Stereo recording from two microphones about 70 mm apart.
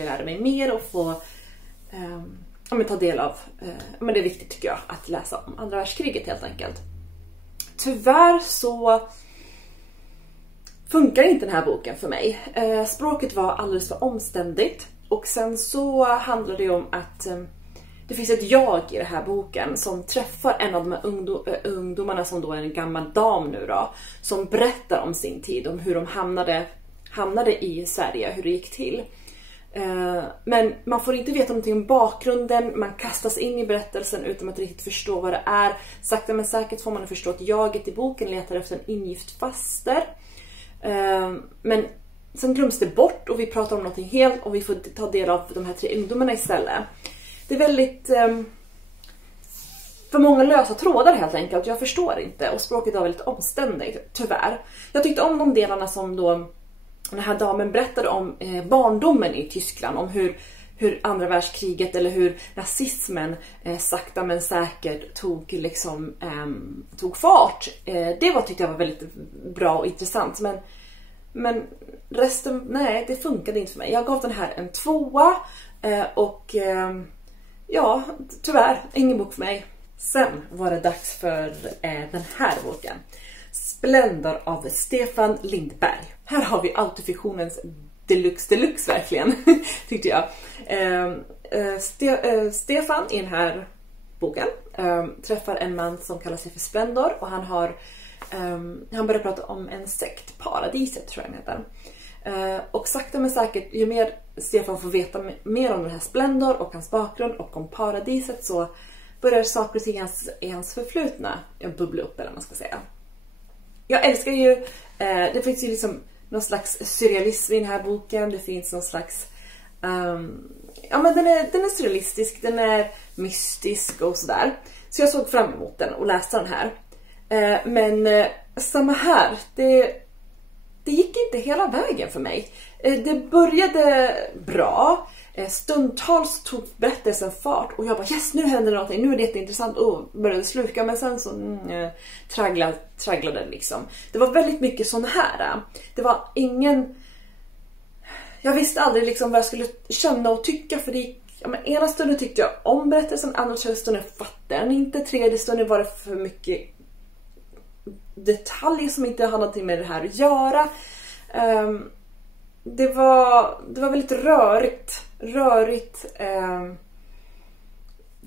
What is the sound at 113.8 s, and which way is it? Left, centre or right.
Speech, left.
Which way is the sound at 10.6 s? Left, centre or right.
Left.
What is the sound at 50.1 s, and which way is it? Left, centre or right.
A woman's voice, left.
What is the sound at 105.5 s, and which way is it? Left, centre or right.
Speech, left.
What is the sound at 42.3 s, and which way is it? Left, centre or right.
A woman's voice, left.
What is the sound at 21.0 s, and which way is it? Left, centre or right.
Speech, left.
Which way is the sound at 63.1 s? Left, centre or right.
Left.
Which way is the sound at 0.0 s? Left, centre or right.
Left.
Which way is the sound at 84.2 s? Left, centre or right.
Left.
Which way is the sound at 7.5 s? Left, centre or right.
Left.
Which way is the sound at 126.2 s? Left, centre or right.
Left.